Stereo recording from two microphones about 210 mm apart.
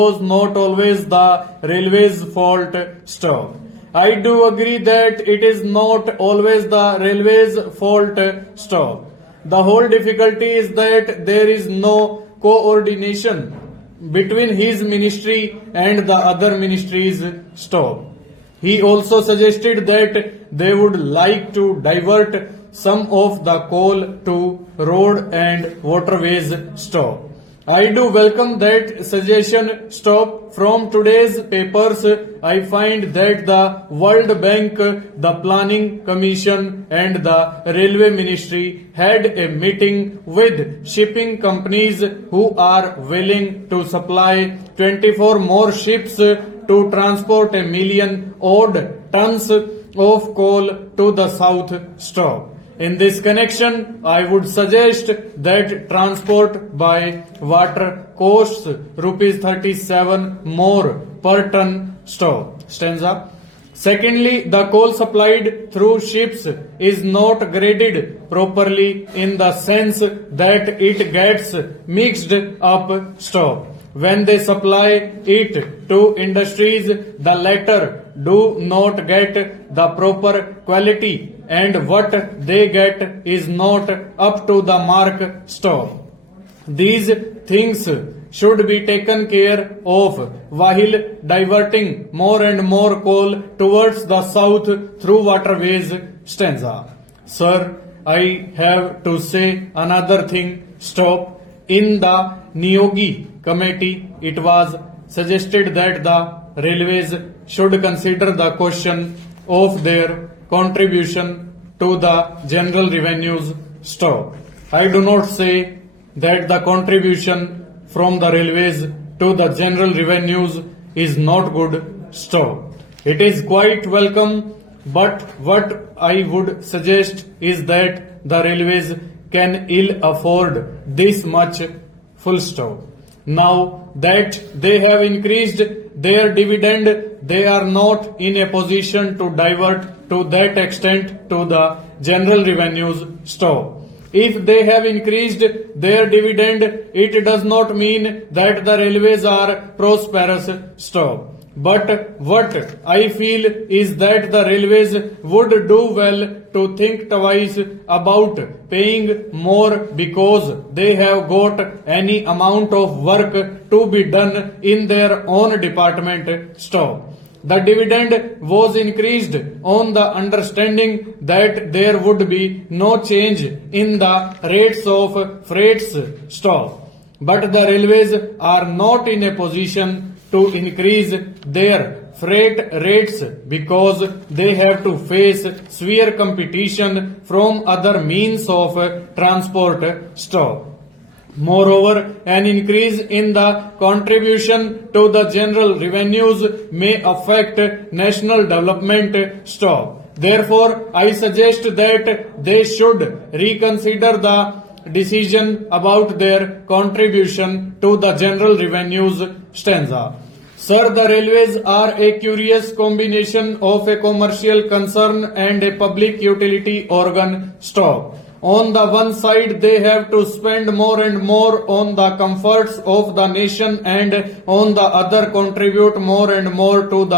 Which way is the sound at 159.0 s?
35° left (ahead or behind).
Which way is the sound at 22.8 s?
30° left (ahead or behind).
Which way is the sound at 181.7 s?
35° left (ahead or behind).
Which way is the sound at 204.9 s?
35° left (ahead or behind).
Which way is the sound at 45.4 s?
35° left (ahead or behind).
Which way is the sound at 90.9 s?
35° left (ahead or behind).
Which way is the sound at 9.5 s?
30° left (ahead or behind).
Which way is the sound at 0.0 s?
30° left (ahead or behind).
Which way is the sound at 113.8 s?
35° left (ahead or behind).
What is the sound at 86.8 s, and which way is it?
A man's voice, 30° left (ahead or behind).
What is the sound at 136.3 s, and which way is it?
A man's voice, 35° left (ahead or behind).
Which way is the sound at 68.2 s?
35° left (ahead or behind).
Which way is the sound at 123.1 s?
35° left (ahead or behind).